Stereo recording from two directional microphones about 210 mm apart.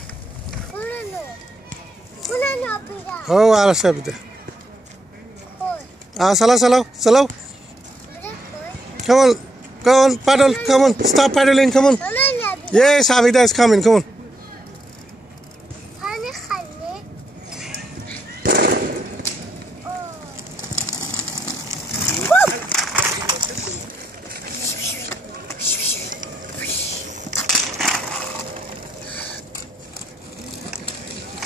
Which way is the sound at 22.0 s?
10° left (ahead or behind).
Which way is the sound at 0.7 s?
10° left (ahead or behind).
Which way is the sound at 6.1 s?
Centre (ahead or behind).